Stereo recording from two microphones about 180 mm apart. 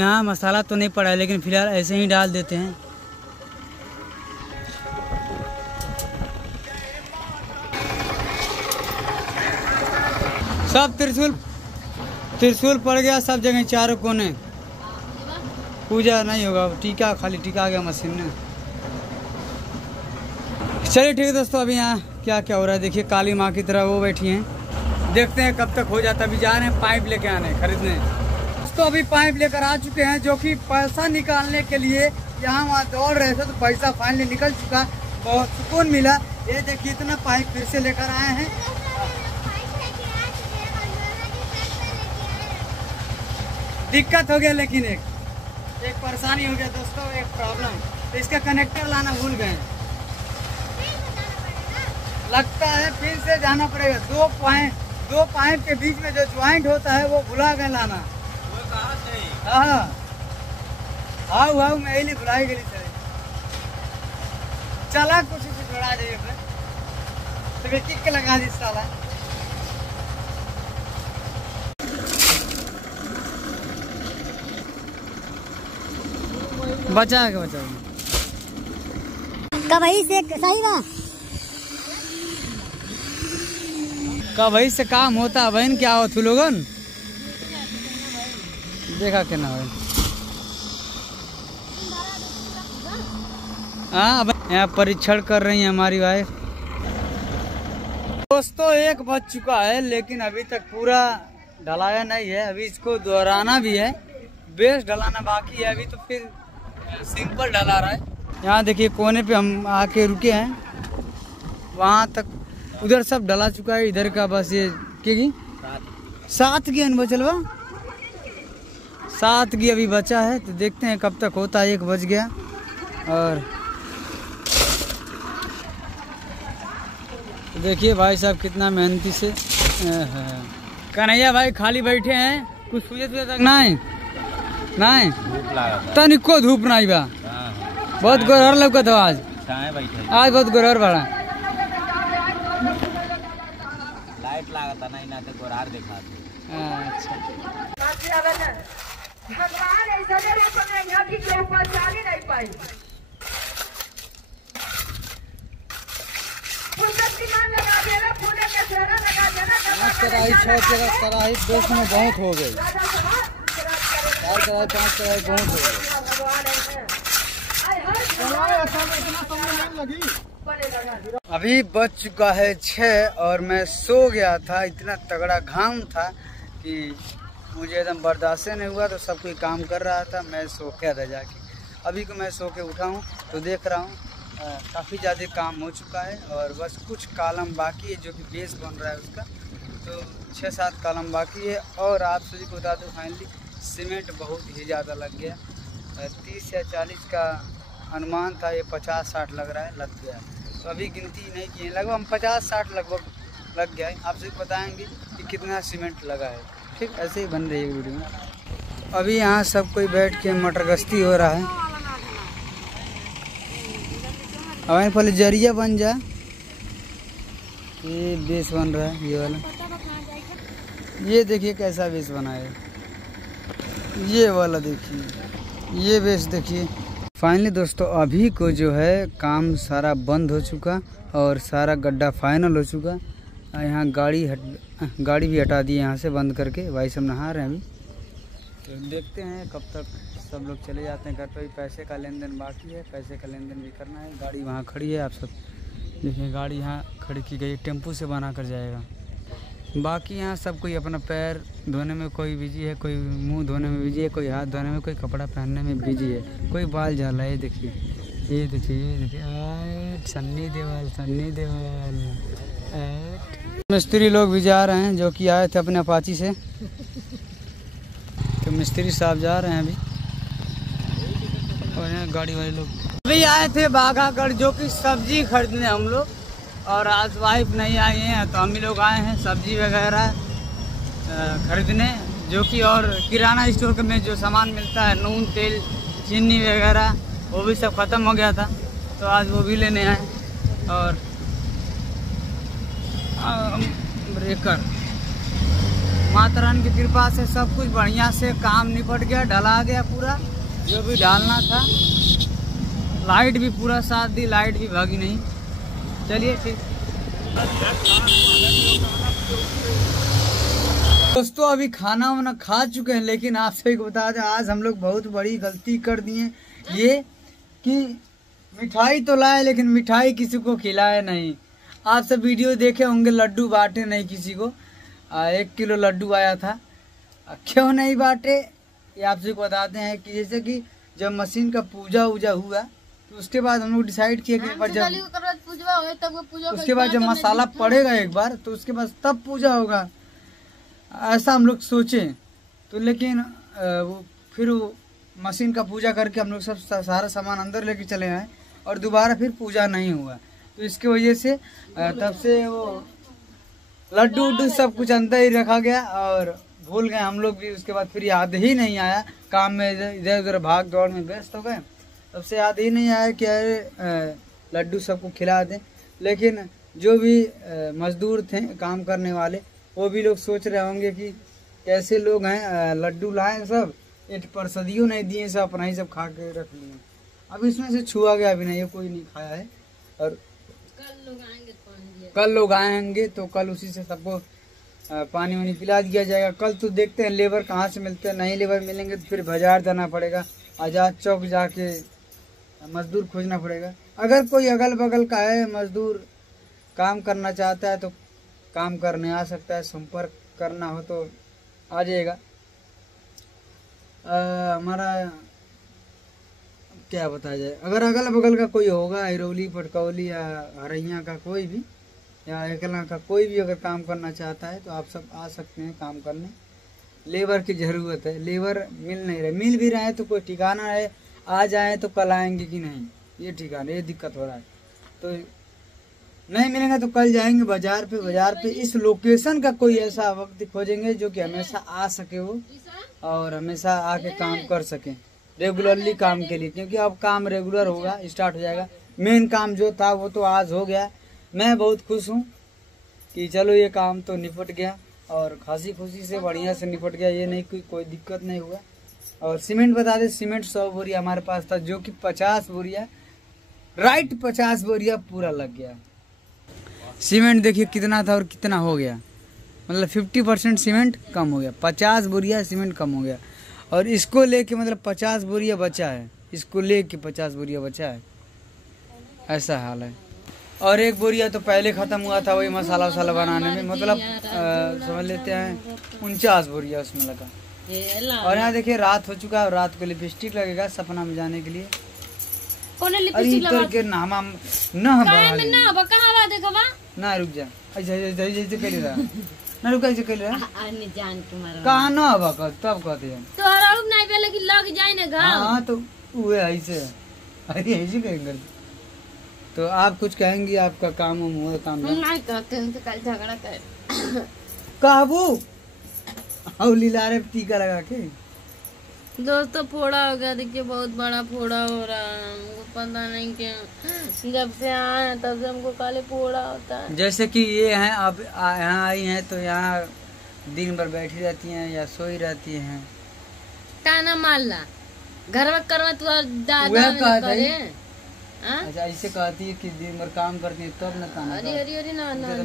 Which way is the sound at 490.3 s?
35° right (ahead or behind).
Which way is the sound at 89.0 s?
20° right (ahead or behind).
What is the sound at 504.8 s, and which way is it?
Speech, 20° left (ahead or behind).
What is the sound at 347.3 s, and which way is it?
A man's voice, 5° right (ahead or behind).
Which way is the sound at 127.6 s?
30° right (ahead or behind).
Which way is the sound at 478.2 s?
Centre (ahead or behind).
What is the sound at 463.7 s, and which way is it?
Speech, 5° right (ahead or behind).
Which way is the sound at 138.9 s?
10° right (ahead or behind).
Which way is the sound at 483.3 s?
5° left (ahead or behind).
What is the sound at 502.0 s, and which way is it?
A man's voice, centre (ahead or behind).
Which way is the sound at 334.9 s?
20° right (ahead or behind).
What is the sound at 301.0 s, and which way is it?
Speech, 10° left (ahead or behind).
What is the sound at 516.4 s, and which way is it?
Speech, 20° left (ahead or behind).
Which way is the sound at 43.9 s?
15° right (ahead or behind).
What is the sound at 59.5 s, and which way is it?
Speech, 10° right (ahead or behind).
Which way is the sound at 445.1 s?
15° left (ahead or behind).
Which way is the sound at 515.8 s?
10° right (ahead or behind).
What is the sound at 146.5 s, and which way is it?
Speech, 5° right (ahead or behind).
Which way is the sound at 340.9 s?
5° right (ahead or behind).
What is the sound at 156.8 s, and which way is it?
Speech, 50° right (ahead or behind).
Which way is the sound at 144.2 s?
15° right (ahead or behind).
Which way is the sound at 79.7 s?
10° right (ahead or behind).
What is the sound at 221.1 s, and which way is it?
Speech, centre (ahead or behind).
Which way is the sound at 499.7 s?
20° left (ahead or behind).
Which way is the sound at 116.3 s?
5° right (ahead or behind).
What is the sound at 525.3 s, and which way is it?
Speech, 20° right (ahead or behind).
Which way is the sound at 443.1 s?
5° left (ahead or behind).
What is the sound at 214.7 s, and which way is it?
Speech, 5° right (ahead or behind).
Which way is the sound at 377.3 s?
5° right (ahead or behind).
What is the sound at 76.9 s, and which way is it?
Speech, 15° right (ahead or behind).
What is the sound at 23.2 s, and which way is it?
Speech, 5° right (ahead or behind).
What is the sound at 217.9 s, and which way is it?
Speech, 10° right (ahead or behind).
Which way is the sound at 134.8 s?
10° right (ahead or behind).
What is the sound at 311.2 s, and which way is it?
Speech, centre (ahead or behind).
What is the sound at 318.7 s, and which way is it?
Speech, 10° right (ahead or behind).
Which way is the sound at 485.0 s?
45° right (ahead or behind).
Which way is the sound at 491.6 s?
5° right (ahead or behind).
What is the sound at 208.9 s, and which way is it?
Speech, centre (ahead or behind).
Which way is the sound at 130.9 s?
5° right (ahead or behind).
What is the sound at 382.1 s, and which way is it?
Speech, 5° left (ahead or behind).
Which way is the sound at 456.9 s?
5° right (ahead or behind).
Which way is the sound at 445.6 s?
5° left (ahead or behind).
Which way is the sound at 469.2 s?
5° right (ahead or behind).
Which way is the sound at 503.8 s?
25° right (ahead or behind).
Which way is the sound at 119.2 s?
10° right (ahead or behind).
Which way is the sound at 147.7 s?
50° right (ahead or behind).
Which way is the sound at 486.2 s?
45° right (ahead or behind).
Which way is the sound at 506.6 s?
5° left (ahead or behind).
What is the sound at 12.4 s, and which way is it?
Speech, 5° right (ahead or behind).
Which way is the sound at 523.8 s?
15° right (ahead or behind).